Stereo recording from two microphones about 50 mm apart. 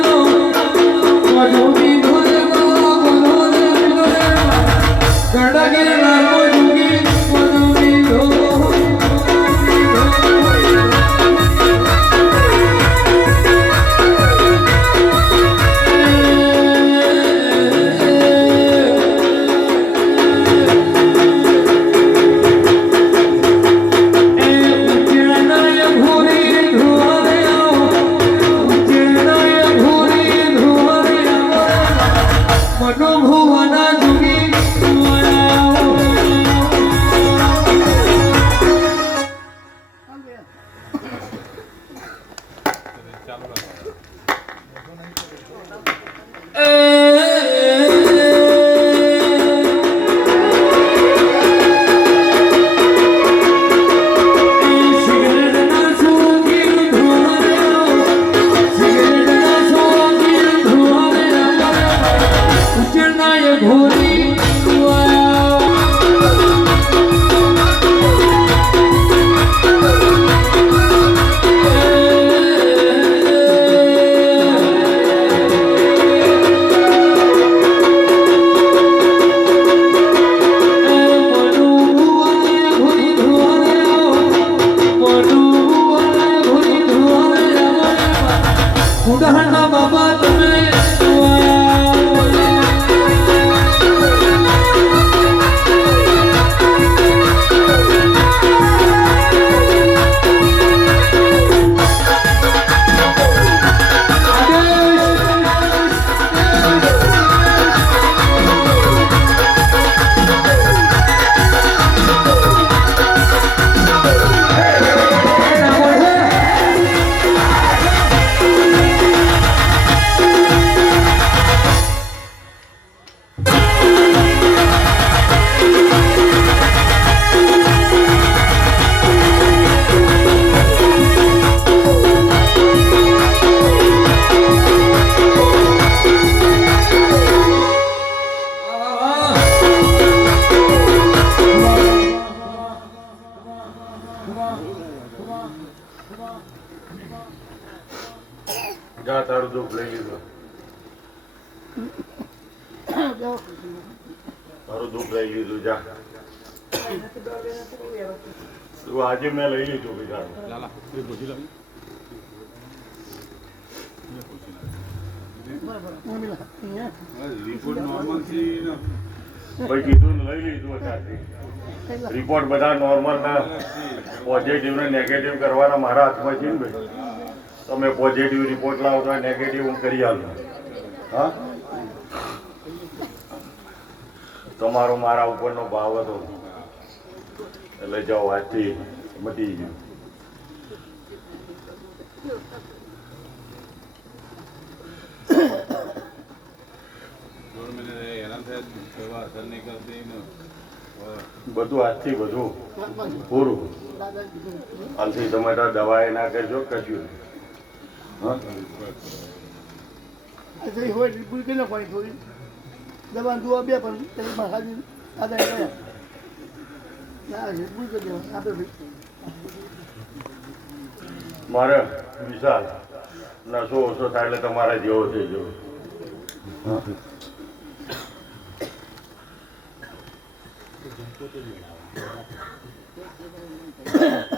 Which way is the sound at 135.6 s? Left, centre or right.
Centre.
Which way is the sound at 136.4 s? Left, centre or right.
Right.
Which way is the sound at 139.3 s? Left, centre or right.
Right.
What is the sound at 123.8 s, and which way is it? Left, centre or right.
Music, centre.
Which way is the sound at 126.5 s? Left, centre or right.
Centre.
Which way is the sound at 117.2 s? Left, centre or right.
Centre.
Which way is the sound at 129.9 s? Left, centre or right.
Left.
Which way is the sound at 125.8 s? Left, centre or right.
Centre.